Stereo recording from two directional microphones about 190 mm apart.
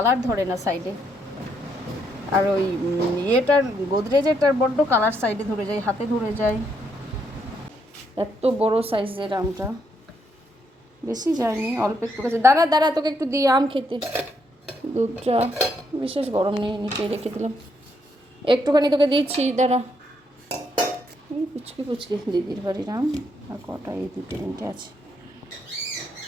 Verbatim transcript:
Colour ধরে না সাইডে, আর ওই ইয়েটার গোদরেজেরটার বড্ড কালার সাইডে ধরে যায়, হাতে ধরে যায়। এত বড় সাইজের আমটা, বেশি যায়নি, অল্প একটু কাছে। দাঁড়া দাঁড়া তোকে একটু দিই আম খেতে। দুধটা বিশেষ গরম নেই, নিচে রেখে দিলাম, একটুখানি তোকে দিচ্ছি, দাঁড়া। এই পুচকি পুচকি দিদির বাড়ির আম, আর কটা এই দুটো তিনটে আছে।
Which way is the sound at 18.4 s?
25° right (ahead or behind).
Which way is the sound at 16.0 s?
30° right (ahead or behind).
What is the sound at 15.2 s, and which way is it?
Dishes, 30° right (ahead or behind).